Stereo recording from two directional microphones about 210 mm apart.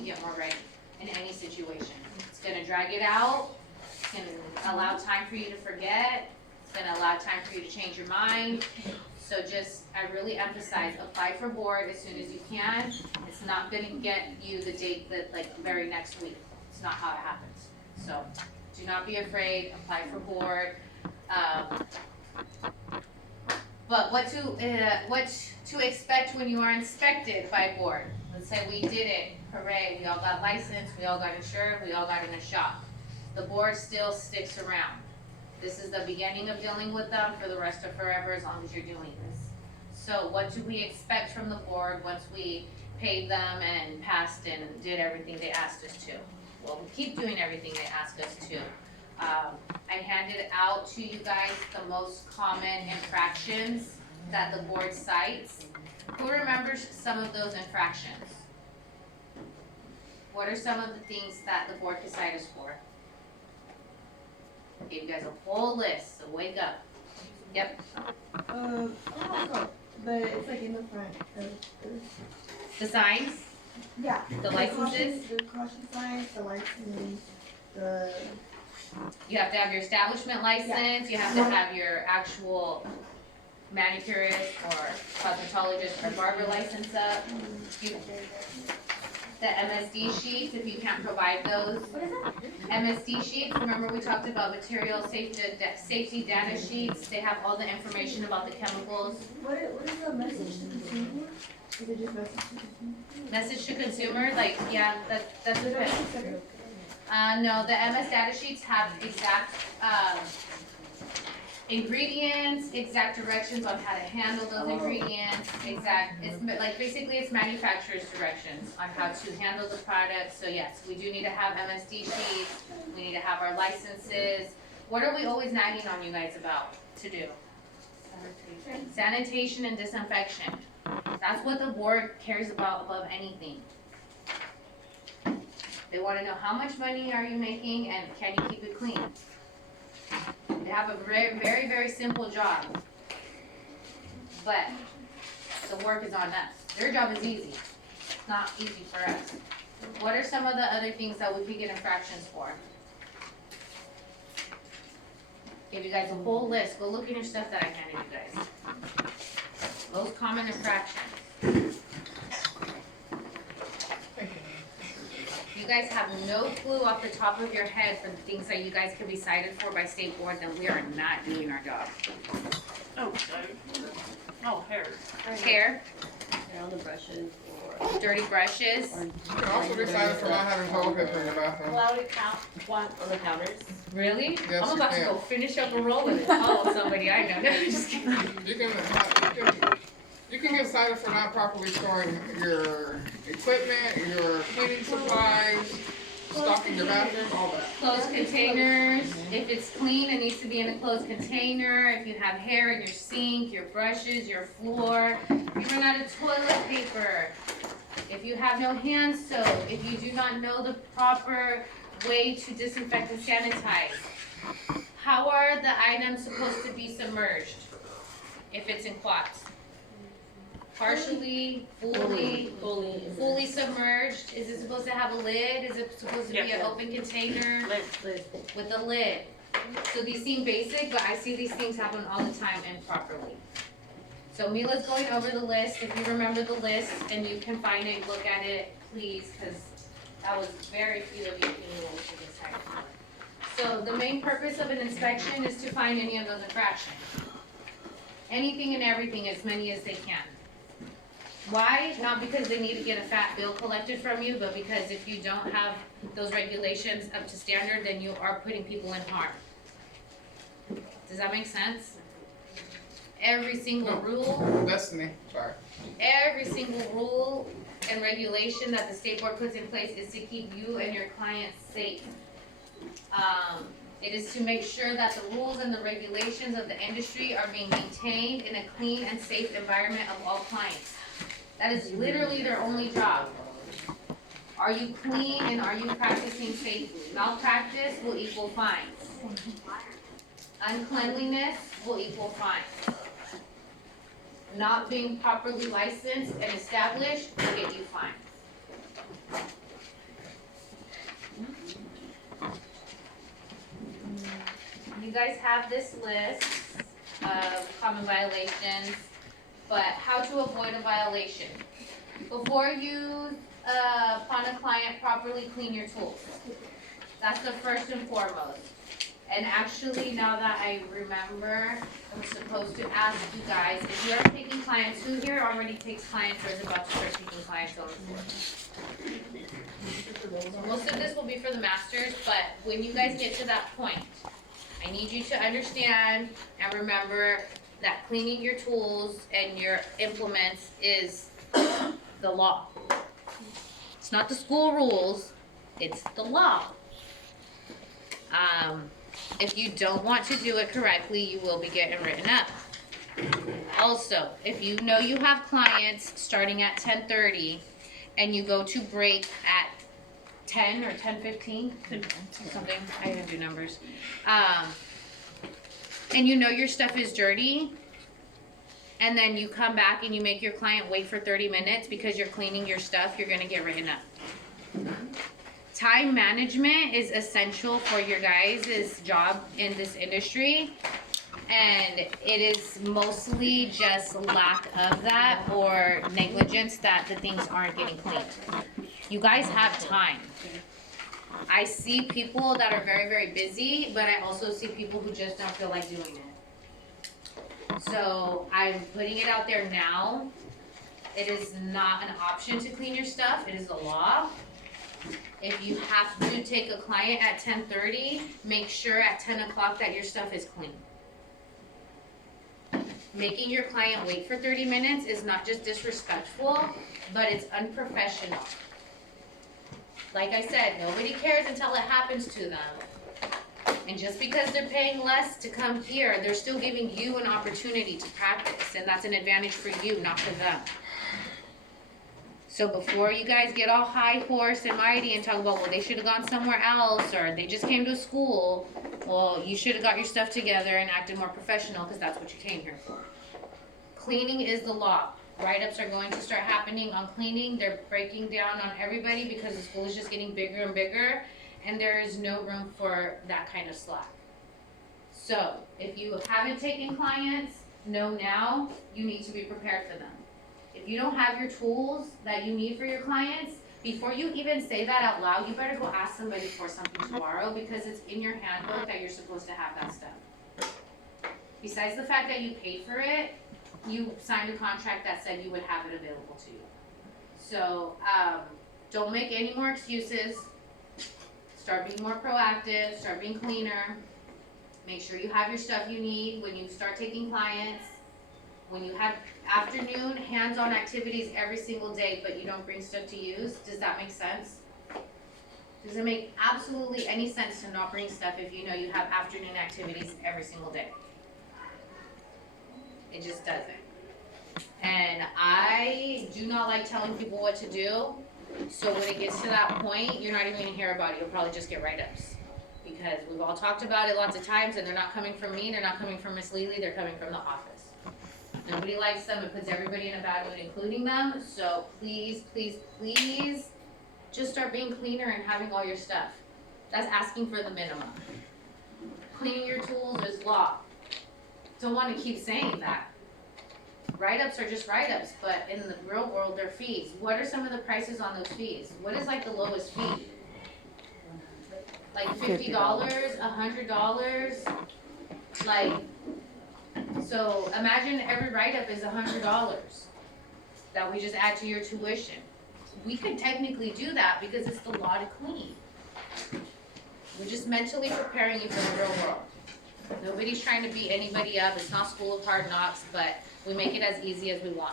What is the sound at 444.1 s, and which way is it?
A woman's voice, 45° left (ahead or behind).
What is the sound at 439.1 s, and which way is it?
A woman's voice, 40° left (ahead or behind).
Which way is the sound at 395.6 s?
35° left (ahead or behind).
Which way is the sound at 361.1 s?
45° left (ahead or behind).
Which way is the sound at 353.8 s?
45° left (ahead or behind).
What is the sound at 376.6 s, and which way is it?
A woman's voice, 45° left (ahead or behind).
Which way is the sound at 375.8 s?
40° left (ahead or behind).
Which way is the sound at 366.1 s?
45° left (ahead or behind).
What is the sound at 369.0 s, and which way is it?
A woman's voice, 40° left (ahead or behind).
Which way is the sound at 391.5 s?
40° left (ahead or behind).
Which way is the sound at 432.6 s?
45° left (ahead or behind).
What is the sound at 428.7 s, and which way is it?
A woman's voice, 45° left (ahead or behind).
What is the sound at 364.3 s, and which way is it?
A woman's voice, 40° left (ahead or behind).